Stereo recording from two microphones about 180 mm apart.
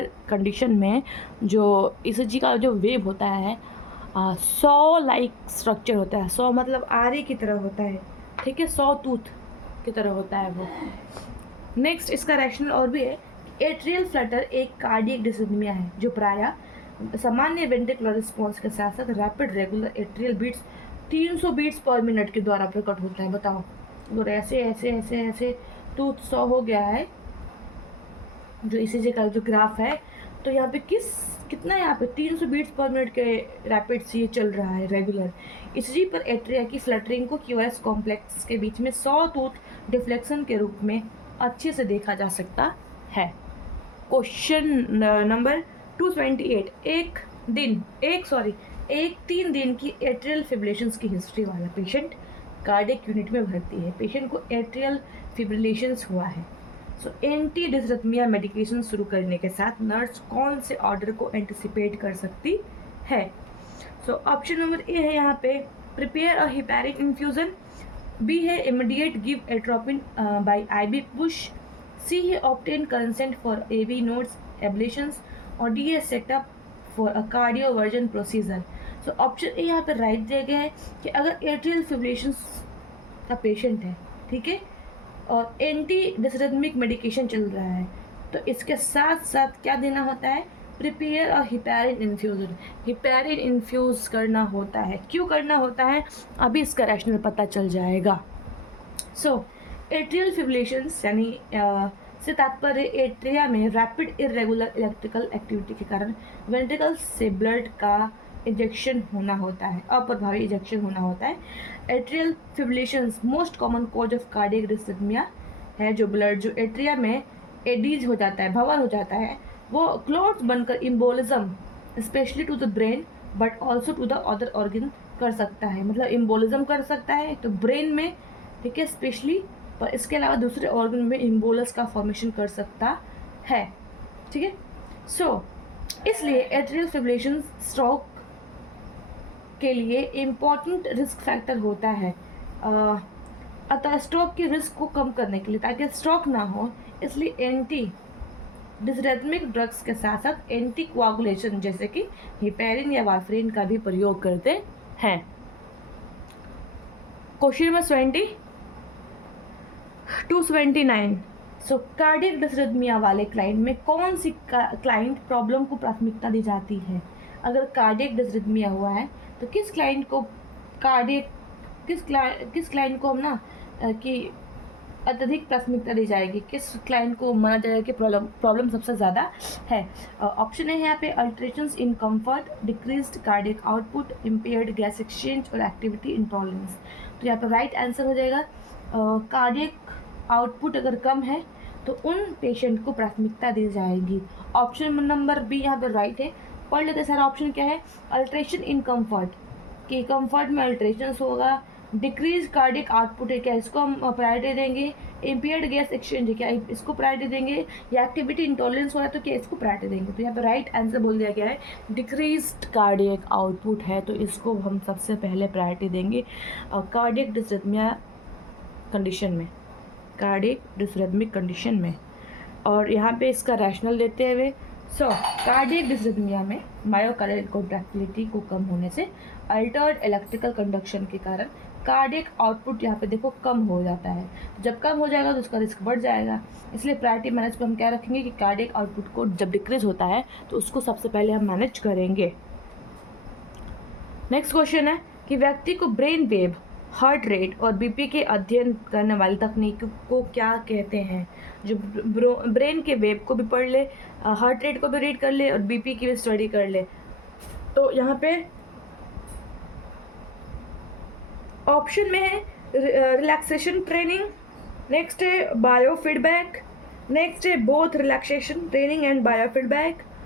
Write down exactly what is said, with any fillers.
Condition में जो ECG का जो वेव होता है सौ लाइक स्ट्रक्चर होता है। सौ मतलब आरे की तरह होता है, ठीक है, सौ टूथ की तरह होता है वो। नेक्स्ट इसका रैशनल और भी है। एट्रियल फ्लटर एक कार्डियक डिसरिथमिया है जो प्रायः सामान्य वेंट्रिकुलर रिस्पॉन्स के साथ साथ रैपिड रेगुलर एट्रियल बीट्स तीन सौ बीट्स पर मिनट के द्वारा प्रकट होता है। बताओ, अगर ऐसे ऐसे ऐसे ऐसे टूथ सौ हो गया है जो ईसीजी का जो ग्राफ है, तो यहाँ पे किस कितना यहाँ पे तीन सौ बीट्स पर मिनट के रैपिड से ये चल रहा है रेगुलर। ईसीजी पर एट्रिया की फ्लटरिंग को क्यूएस कॉम्प्लेक्स के बीच में सौ टूथ डिफ्लेक्शन के रूप में अच्छे से देखा जा सकता है। Question number two twenty eight, एक दिन एक सॉरी एक तीन दिन की एट्रियल फिब्रिलेशंस की हिस्ट्री वाला पेशेंट कार्डियक यूनिट में भर्ती है। पेशेंट को एट्रियल फिब्रिलेशंस हुआ है। सो एंटी डिसरिथमिया मेडिकेशन शुरू करने के साथ नर्स कौन से ऑर्डर को एंटिसिपेट कर सकती है? सो ऑप्शन नंबर ए है यहाँ पे prepare a heparin infusion, B है immediate give atropine bye ivy push, सी है obtain consent for AV nodes एब्लेशंस, और डी है setup for a cardioversion procedure. So option A यहाँ पर राइट दिया गया है कि अगर एट्रियल फिब्रिलेशंस का पेशेंट है, ठीक है, और एंटी डिसरिथमिक मेडिकेशन चल रहा है, तो इसके साथ साथ क्या देना होता है? Prepare a heparin infusion, heparin infuse करना होता है। क्यों करना होता है अभी इसका रैशनल पता चल जाएगा। सो एट्रियल फिब्रिलेशंस यानी से तात्पर्य एट्रिया में रैपिड इरेगुलर इलेक्ट्रिकल एक्टिविटी के कारण वेंट्रिकल से ब्लड का इजेक्शन होना होता है, अप्रभावी इजेक्शन होना होता है। Atrial फिब्रिलेशंस most common cause of cardiac डिसरिथमिया है, जो ब्लड जो एट्रिया में एडीज हो जाता है, भंवर हो जाता है, वो क्लॉट्स बनकर embolism specially to the brain but also to the other organ कर सकता है। मतलब इम्बोलिज्म कर सकता है तो ब्रेन में, ठीक है, स्पेशली, पर इसके अलावा दूसरे ऑर्गन में इम्बोलस का फॉर्मेशन कर सकता है, ठीक है। सो so, इसलिए एट्रियल फिब्रिलेशन स्ट्रोक के लिए इम्पॉर्टेंट रिस्क फैक्टर होता है, अतः स्ट्रोक के रिस्क को कम करने के लिए, ताकि स्ट्रोक ना हो, इसलिए एंटी डिसरिथमिक ड्रग्स के साथ साथ एंटी कोआगुलेशन जैसे कि हेपेरिन या वारफरिन का भी प्रयोग करते हैं। Question number twenty two twenty nine. सो कार्डियक डिसरिथमिया वाले क्लाइंट में कौन सी क्लाइंट प्रॉब्लम को प्राथमिकता दी जाती है? अगर कार्डियक डिसरिथमिया हुआ है तो किस क्लाइंट को कार्डियक किस क्लाइंट किस क्लाइंट को हम ना कि अत्यधिक प्राथमिकता दी जाएगी, किस क्लाइंट को माना जाएगा कि प्रॉब्लम प्रॉब्लम सबसे ज़्यादा है? ऑप्शन है यहाँ पे अल्टरेशंस इन comfort, decreased cardiac output, impaired gas exchange और एक्टिविटी इंटॉलरेंस। तो यहाँ पर राइट आंसर हो जाएगा कार्डियक आउटपुट अगर कम है तो उन पेशेंट को प्राथमिकता दी जाएगी। ऑप्शन नंबर बी यहाँ पर राइट है। पढ़ लेते सारा ऑप्शन क्या है। अल्ट्रेशन इन कंफर्ट, कि कंफर्ट में अल्ट्रेशन होगा। डिक्रीज कार्डियक आउटपुट है, क्या इसको हम प्रायोरिटी देंगे? इम्पेयर्ड गैस एक्सचेंज है, क्या इसको प्रायोरिटी देंगे? या एक्टिविटी इंटॉलरेंस हो रहा है तो क्या इसको प्रायोरिटी देंगे? तो यहाँ पर राइट आंसर बोल दिया गया है डिक्रीज्ड कार्डियक आउटपुट है, तो इसको हम सबसे पहले प्रायोरिटी देंगे कार्डियक डिसरिथमिया कंडीशन में, कार्डियक डिसरिथमिक कंडीशन में। और यहाँ पे इसका रैशनल देते हुए, सो कार्डियक डिसरिथमिया में मायोकार्डियल कॉन्ट्रैक्टिलिटी को कम होने से अल्टर्ड इलेक्ट्रिकल कंडक्शन के कारण कार्डियक आउटपुट यहाँ पे देखो कम हो जाता है। जब कम हो जाएगा तो उसका रिस्क बढ़ जाएगा, इसलिए प्रायोरिटी मैनेज पर हम क्या रखेंगे कि कार्डियक आउटपुट को जब डिक्रीज होता है तो उसको सबसे पहले हम मैनेज करेंगे। नेक्स्ट क्वेश्चन है कि व्यक्ति को ब्रेन वेव, हार्ट रेट और बीपी के अध्ययन करने वाली तकनीक को क्या कहते हैं? जो ब्रेन के वेव को भी पढ़ ले, हार्ट रेट को भी रीड कर ले और बीपी की भी स्टडी कर ले, तो यहाँ पे ऑप्शन में है रिलैक्सेशन ट्रेनिंग, नेक्स्ट है बायो फीडबैक, नेक्स्ट है both relaxation training and bio feedback,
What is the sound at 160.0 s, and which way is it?
A woman's voice, 50° left (ahead or behind).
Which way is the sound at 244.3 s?
40° left (ahead or behind).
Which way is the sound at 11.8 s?
50° left (ahead or behind).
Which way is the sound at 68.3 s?
50° left (ahead or behind).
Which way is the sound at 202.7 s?
45° left (ahead or behind).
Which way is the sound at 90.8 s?
50° left (ahead or behind).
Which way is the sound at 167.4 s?
50° left (ahead or behind).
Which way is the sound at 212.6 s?
35° left (ahead or behind).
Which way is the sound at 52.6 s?
55° left (ahead or behind).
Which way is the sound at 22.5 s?
50° left (ahead or behind).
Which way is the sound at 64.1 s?
60° left (ahead or behind).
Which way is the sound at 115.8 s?
45° left (ahead or behind).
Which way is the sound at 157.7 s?
50° left (ahead or behind).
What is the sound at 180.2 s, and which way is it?
A woman's voice, 45° left (ahead or behind).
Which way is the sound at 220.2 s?
50° left (ahead or behind).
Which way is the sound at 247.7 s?
45° left (ahead or behind).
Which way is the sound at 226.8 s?
45° left (ahead or behind).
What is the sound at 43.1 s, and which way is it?
A woman's voice, 45° left (ahead or behind).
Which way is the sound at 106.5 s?
45° left (ahead or behind).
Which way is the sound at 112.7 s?
45° left (ahead or behind).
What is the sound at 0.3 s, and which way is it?
A woman's voice, 40° left (ahead or behind).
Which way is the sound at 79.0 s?
50° left (ahead or behind).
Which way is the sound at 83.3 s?
50° left (ahead or behind).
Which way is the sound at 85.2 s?
50° left (ahead or behind).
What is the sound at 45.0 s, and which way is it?
A woman's voice, 50° left (ahead or behind).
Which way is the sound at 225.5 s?
50° left (ahead or behind).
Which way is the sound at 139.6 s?
45° left (ahead or behind).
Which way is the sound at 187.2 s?
45° left (ahead or behind).